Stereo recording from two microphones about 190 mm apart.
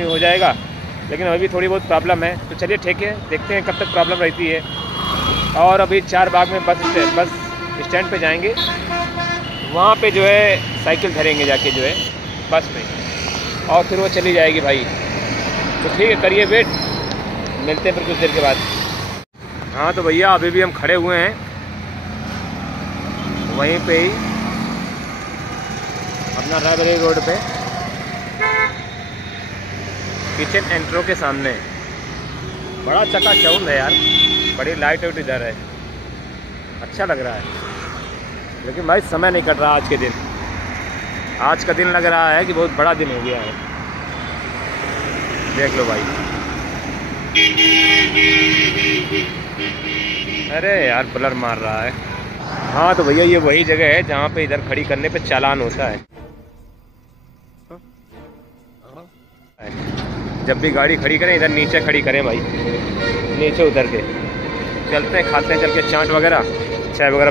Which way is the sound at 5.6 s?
5° right (ahead or behind).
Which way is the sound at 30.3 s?
10° left (ahead or behind).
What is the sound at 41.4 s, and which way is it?
Speech, 15° left (ahead or behind).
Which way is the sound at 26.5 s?
35° left (ahead or behind).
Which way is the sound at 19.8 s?
10° left (ahead or behind).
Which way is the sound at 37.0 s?
5° left (ahead or behind).